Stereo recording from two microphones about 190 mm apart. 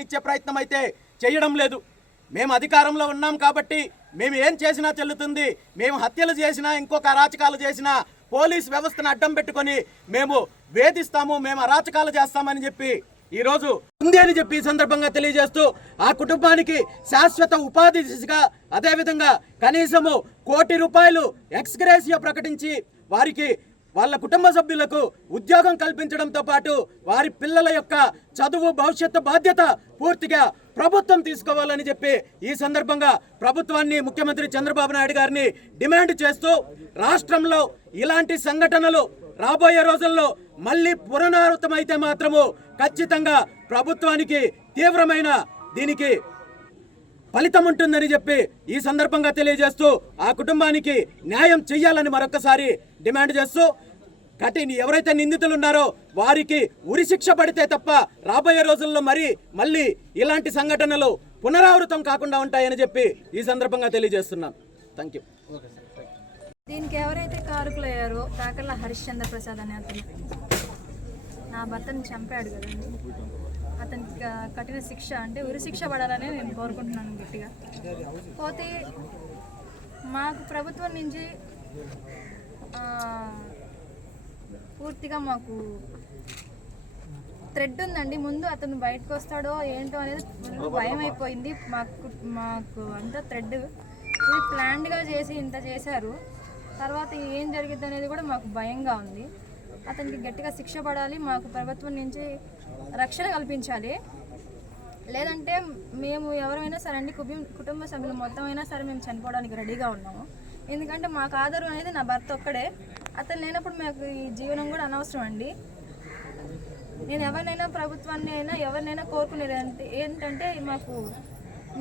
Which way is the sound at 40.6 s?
Centre (ahead or behind).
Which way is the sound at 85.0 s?
15° right (ahead or behind).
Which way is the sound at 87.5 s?
20° right (ahead or behind).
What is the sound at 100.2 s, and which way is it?
A woman's voice, 15° right (ahead or behind).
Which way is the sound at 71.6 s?
10° right (ahead or behind).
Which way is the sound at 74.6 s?
10° right (ahead or behind).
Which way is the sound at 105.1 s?
15° right (ahead or behind).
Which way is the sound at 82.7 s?
55° left (ahead or behind).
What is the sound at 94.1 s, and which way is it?
A woman's voice, 5° right (ahead or behind).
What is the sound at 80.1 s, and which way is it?
A woman's voice, 10° right (ahead or behind).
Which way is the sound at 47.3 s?
Centre (ahead or behind).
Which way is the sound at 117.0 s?
15° right (ahead or behind).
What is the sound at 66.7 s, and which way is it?
A woman's voice, 15° right (ahead or behind).